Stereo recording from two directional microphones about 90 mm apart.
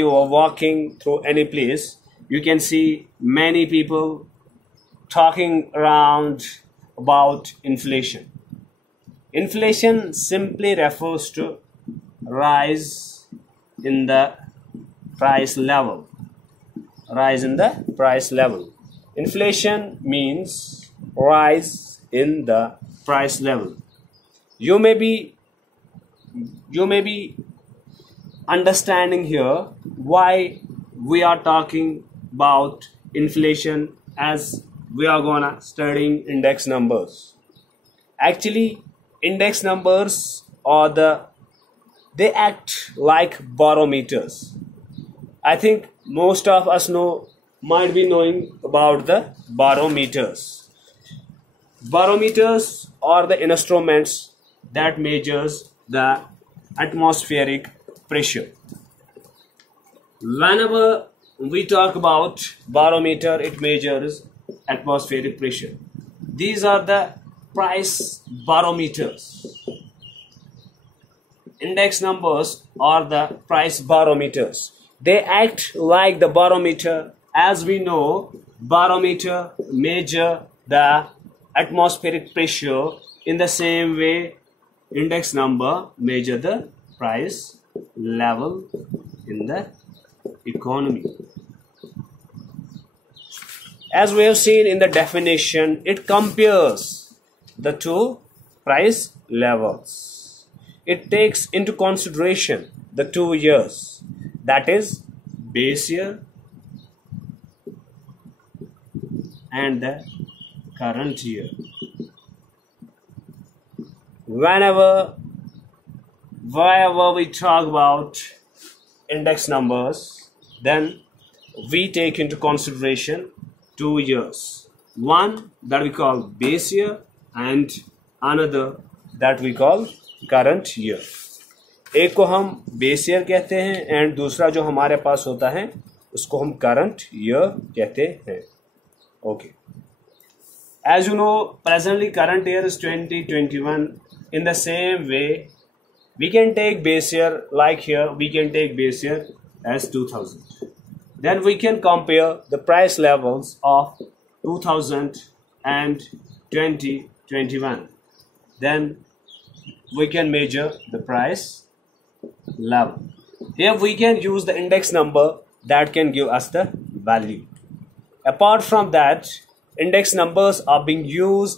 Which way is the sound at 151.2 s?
Centre (ahead or behind).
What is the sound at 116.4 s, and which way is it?
Speech, 10° right (ahead or behind).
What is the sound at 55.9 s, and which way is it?
Speech, 10° left (ahead or behind).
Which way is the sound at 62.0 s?
Centre (ahead or behind).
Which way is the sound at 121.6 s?
5° right (ahead or behind).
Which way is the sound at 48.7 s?
25° right (ahead or behind).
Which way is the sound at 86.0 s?
Centre (ahead or behind).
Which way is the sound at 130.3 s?
5° right (ahead or behind).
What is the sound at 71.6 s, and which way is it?
Speech, 5° right (ahead or behind).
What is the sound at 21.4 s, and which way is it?
Speech, 15° right (ahead or behind).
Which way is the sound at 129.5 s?
15° right (ahead or behind).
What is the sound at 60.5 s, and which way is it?
Speech, 15° left (ahead or behind).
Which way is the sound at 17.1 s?
Centre (ahead or behind).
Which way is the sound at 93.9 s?
10° right (ahead or behind).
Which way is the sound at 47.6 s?
70° right (ahead or behind).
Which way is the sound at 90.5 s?
Centre (ahead or behind).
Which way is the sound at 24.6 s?
5° right (ahead or behind).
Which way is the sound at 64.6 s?
10° right (ahead or behind).